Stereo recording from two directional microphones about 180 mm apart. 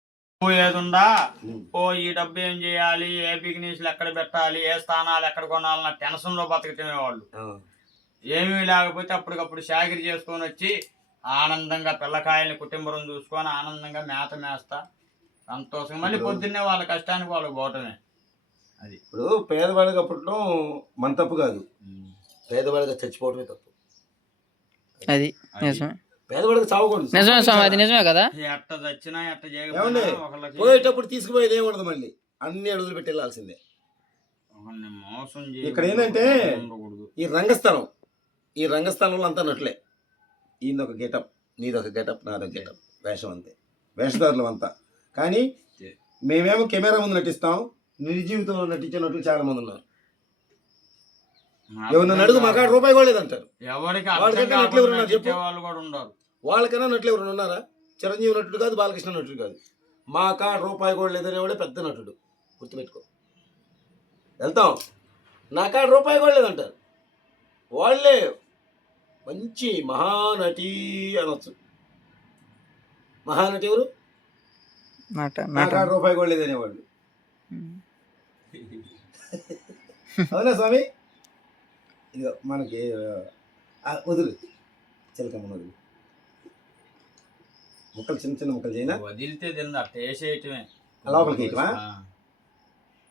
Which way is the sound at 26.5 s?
40° right (ahead or behind).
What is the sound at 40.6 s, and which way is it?
Speech, 40° right (ahead or behind).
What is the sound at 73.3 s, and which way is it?
Speech, 40° right (ahead or behind).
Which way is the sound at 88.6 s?
40° right (ahead or behind).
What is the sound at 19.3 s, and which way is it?
Speech, 40° right (ahead or behind).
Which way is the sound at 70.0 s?
40° right (ahead or behind).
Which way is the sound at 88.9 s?
20° right (ahead or behind).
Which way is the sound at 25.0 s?
25° right (ahead or behind).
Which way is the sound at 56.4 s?
25° right (ahead or behind).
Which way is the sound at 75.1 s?
10° right (ahead or behind).